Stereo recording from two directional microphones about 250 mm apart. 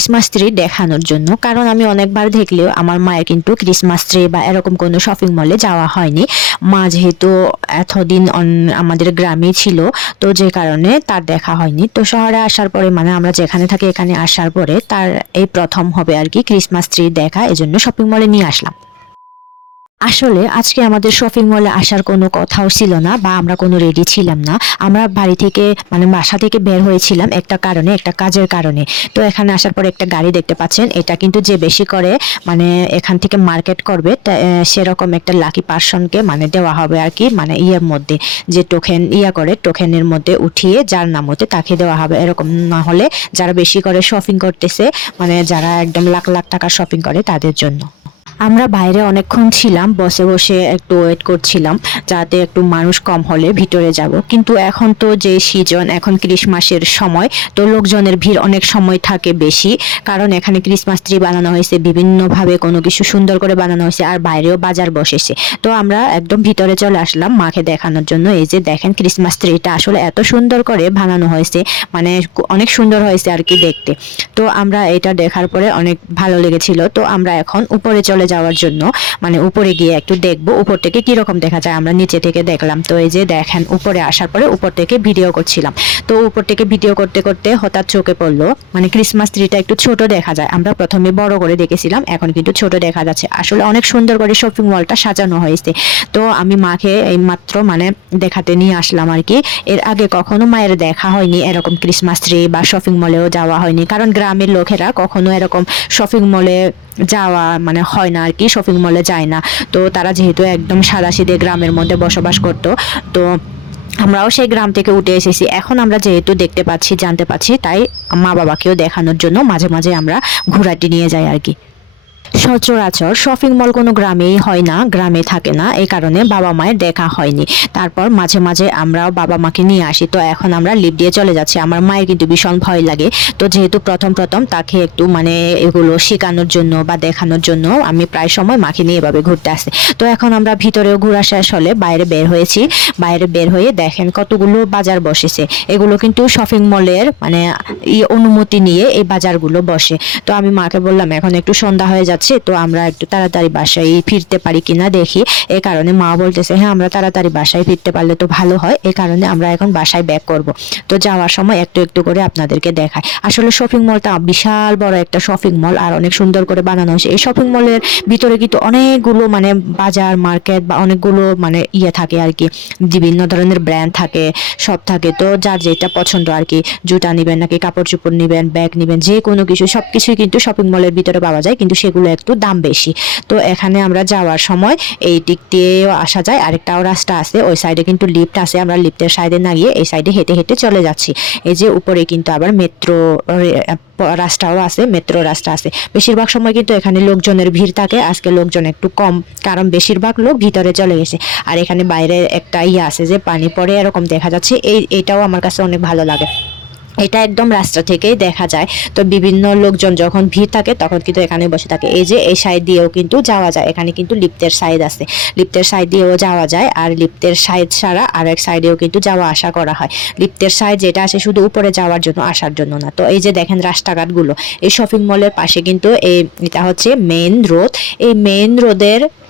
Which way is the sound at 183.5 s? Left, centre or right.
Left.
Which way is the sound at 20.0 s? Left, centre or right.
Left.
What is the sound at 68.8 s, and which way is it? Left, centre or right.
Speech, left.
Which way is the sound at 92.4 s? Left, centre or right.
Left.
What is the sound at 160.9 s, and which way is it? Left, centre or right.
Speech, left.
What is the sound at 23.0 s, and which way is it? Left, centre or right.
Speech, left.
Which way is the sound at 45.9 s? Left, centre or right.
Left.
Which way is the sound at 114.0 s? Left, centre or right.
Left.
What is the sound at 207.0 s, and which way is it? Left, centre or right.
Speech, left.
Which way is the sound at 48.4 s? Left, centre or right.
Left.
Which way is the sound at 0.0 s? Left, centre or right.
Left.